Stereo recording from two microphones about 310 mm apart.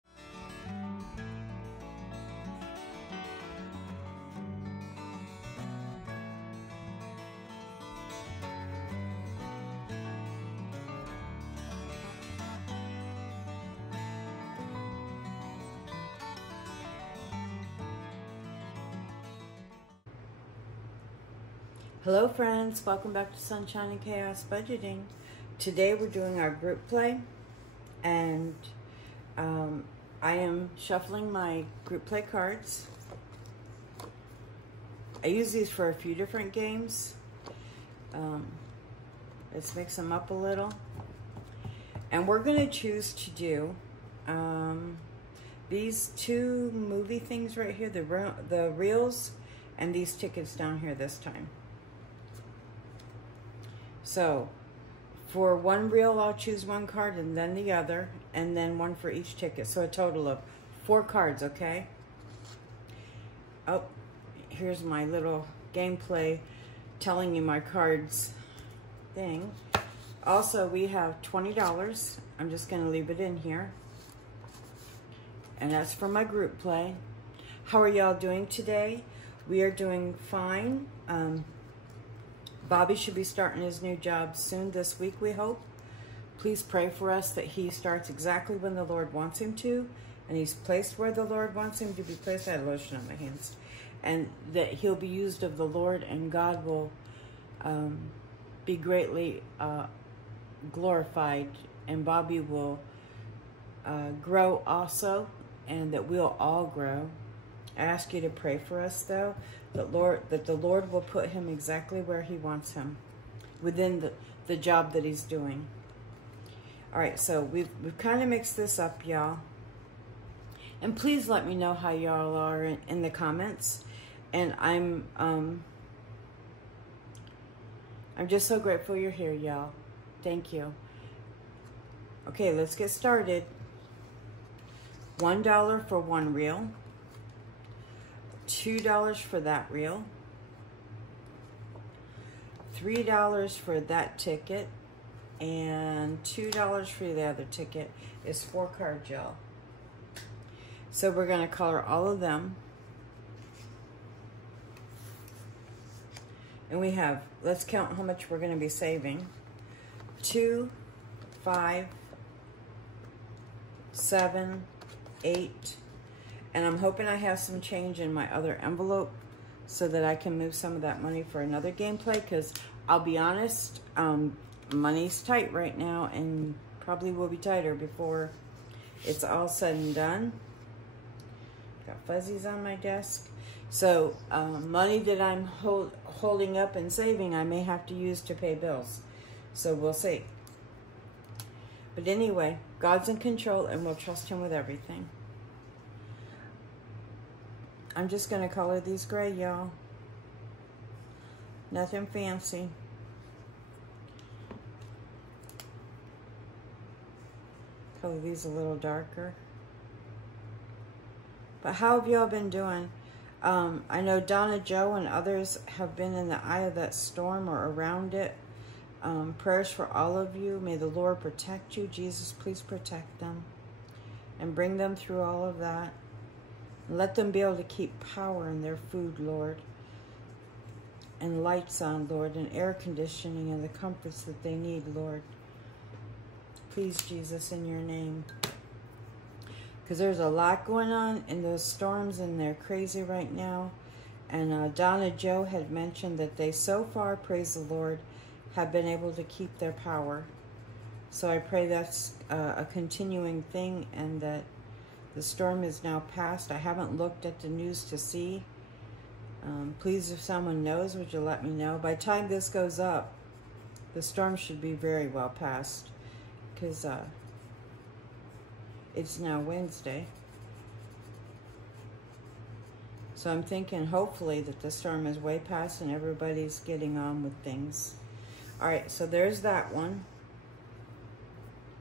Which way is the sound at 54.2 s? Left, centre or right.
Centre.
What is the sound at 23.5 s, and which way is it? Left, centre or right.
A woman's voice, centre.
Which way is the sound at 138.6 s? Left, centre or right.
Right.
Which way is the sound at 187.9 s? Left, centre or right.
Right.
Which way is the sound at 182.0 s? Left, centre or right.
Right.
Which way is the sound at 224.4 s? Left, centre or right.
Centre.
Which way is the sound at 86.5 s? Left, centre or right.
Centre.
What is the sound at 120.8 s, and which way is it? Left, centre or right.
A woman's voice, centre.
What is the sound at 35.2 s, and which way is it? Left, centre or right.
A woman's voice, right.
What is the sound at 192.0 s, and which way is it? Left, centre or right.
Speech, right.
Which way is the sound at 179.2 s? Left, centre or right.
Right.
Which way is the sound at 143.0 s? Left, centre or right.
Centre.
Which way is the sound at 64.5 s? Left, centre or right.
Right.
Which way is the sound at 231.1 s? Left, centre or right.
Centre.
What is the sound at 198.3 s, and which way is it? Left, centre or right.
A woman's voice, centre.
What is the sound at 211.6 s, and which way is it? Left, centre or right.
Speech, centre.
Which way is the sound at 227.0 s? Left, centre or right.
Centre.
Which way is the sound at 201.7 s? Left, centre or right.
Centre.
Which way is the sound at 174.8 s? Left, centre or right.
Centre.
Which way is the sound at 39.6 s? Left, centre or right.
Right.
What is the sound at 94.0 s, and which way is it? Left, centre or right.
Speech, centre.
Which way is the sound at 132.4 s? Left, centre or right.
Right.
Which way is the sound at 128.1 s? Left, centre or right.
Right.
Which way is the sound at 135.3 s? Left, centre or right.
Right.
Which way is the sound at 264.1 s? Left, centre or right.
Right.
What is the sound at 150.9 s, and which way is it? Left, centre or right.
Speech, right.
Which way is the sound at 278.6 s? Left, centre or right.
Right.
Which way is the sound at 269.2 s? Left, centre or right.
Right.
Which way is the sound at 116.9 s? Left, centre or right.
Right.